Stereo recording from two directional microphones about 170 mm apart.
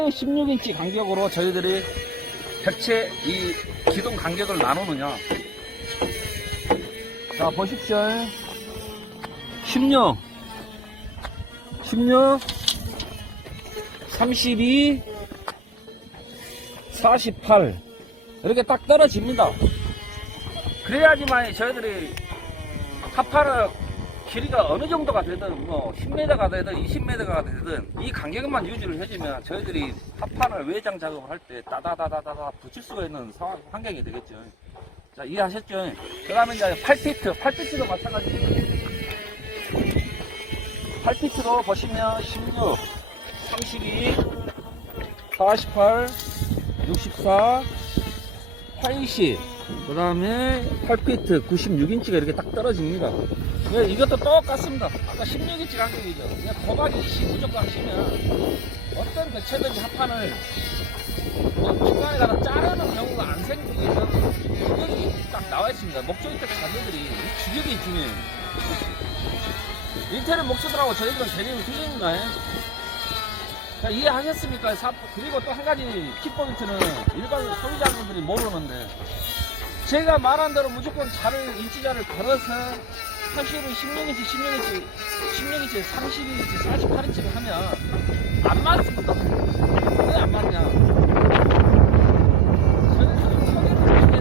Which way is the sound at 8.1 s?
50° right (ahead or behind).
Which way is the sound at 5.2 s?
65° right (ahead or behind).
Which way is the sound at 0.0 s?
25° right (ahead or behind).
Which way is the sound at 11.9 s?
15° right (ahead or behind).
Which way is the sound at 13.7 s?
50° right (ahead or behind).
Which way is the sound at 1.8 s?
70° right (ahead or behind).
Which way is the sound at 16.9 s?
50° right (ahead or behind).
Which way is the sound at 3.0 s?
65° right (ahead or behind).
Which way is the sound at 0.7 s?
60° right (ahead or behind).